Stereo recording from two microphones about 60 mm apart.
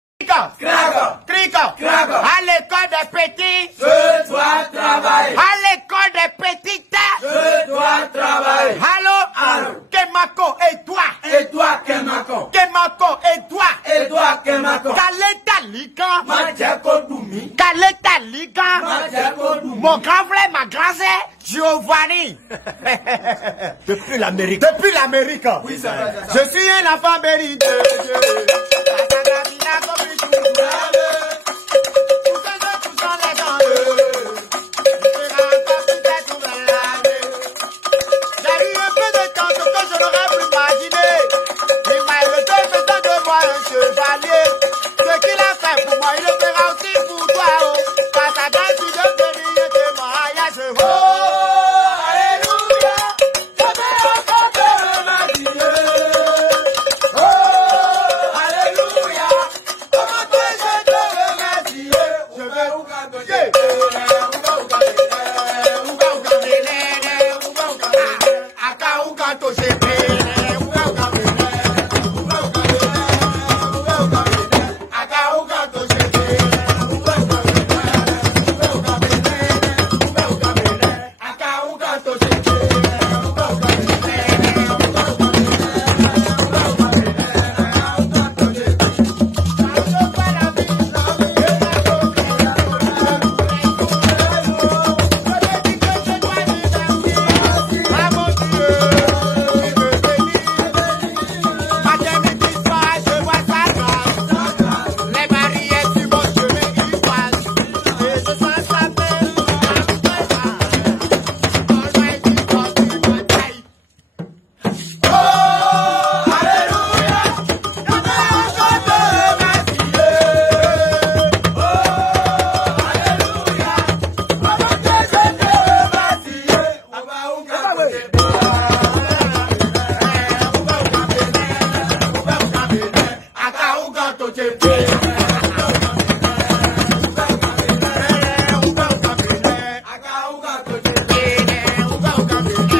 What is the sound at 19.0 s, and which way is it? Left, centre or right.
Chant, right.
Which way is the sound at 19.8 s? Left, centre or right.
Centre.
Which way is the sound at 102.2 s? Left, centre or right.
Left.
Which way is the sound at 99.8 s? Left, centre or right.
Left.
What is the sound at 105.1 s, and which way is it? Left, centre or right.
Music, centre.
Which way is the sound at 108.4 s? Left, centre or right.
Right.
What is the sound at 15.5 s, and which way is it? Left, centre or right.
Speech, centre.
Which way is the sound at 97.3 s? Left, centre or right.
Left.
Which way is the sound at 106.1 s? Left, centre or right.
Left.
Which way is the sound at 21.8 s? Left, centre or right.
Right.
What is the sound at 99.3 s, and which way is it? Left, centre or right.
Music, left.